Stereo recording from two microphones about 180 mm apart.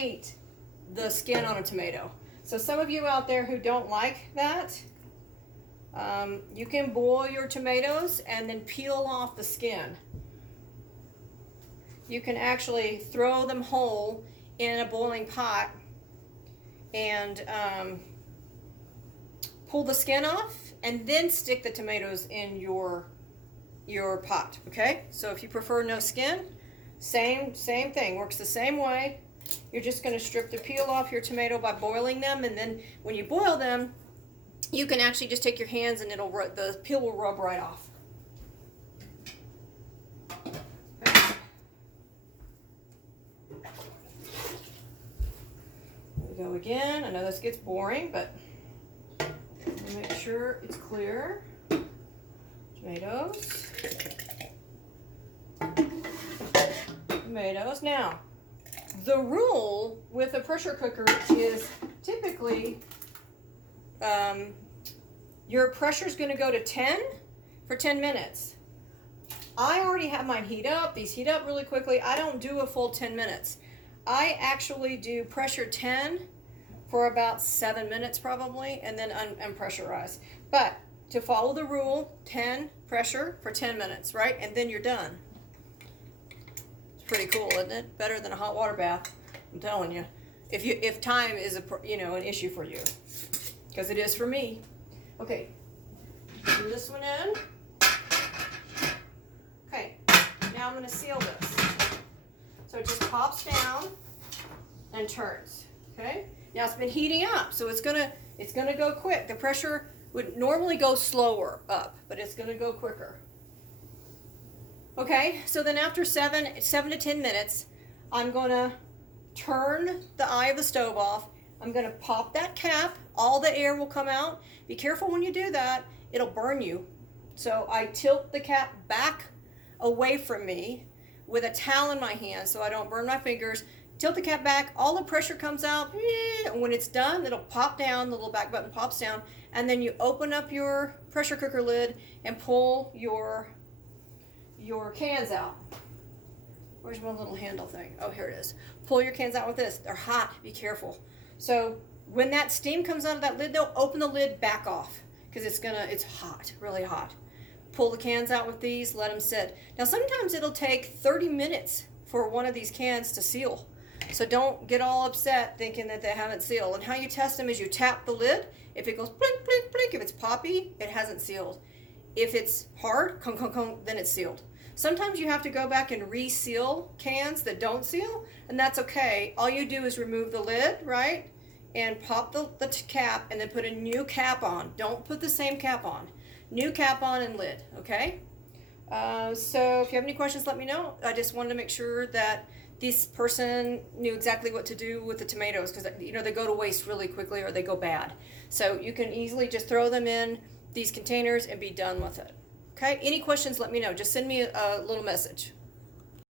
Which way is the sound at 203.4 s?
10° right (ahead or behind).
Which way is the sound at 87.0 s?
55° left (ahead or behind).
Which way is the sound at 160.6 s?
10° right (ahead or behind).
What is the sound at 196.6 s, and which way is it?
A woman's voice, 10° right (ahead or behind).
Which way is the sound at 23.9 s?
5° right (ahead or behind).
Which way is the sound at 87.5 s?
Centre (ahead or behind).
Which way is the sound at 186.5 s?
5° right (ahead or behind).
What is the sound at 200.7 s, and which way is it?
A woman's voice, 10° right (ahead or behind).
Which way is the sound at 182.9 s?
5° right (ahead or behind).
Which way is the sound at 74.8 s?
5° right (ahead or behind).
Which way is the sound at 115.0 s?
10° right (ahead or behind).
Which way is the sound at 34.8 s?
10° right (ahead or behind).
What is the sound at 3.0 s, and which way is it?
Speech, 5° right (ahead or behind).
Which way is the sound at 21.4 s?
10° right (ahead or behind).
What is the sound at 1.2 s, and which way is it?
Speech, 10° right (ahead or behind).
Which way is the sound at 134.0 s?
5° right (ahead or behind).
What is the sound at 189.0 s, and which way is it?
A woman's voice, 5° right (ahead or behind).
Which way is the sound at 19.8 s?
5° right (ahead or behind).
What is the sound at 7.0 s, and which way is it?
Speech, 10° right (ahead or behind).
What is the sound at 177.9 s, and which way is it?
A woman's voice, 10° right (ahead or behind).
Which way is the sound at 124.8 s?
5° right (ahead or behind).